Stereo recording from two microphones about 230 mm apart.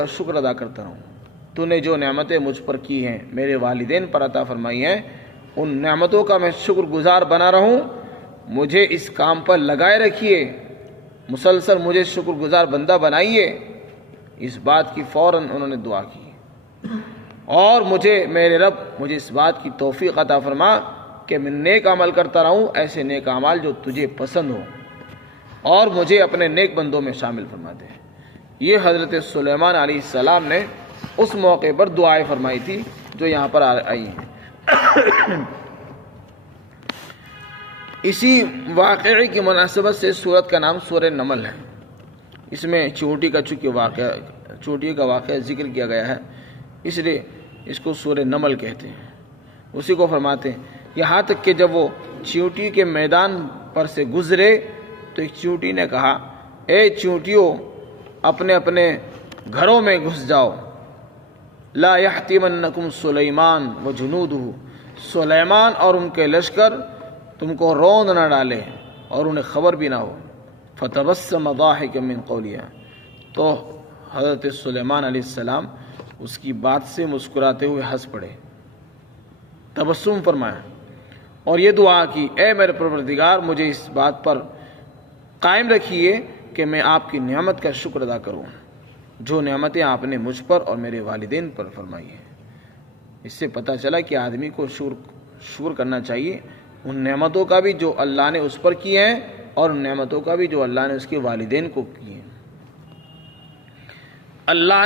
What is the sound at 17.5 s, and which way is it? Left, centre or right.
A man's voice, right.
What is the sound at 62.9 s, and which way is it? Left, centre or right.
A man's voice, right.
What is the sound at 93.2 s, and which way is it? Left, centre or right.
A man's voice, right.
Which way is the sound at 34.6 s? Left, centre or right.
Right.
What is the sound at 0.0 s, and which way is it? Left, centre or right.
A man's voice, right.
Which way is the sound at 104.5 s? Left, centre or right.
Right.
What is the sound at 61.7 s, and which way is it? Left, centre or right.
A man's voice, right.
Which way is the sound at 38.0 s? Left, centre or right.
Right.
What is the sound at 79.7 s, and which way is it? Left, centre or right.
A man's voice, right.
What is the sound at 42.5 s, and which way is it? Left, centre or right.
A man's voice, right.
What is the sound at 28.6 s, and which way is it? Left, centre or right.
A man's voice, right.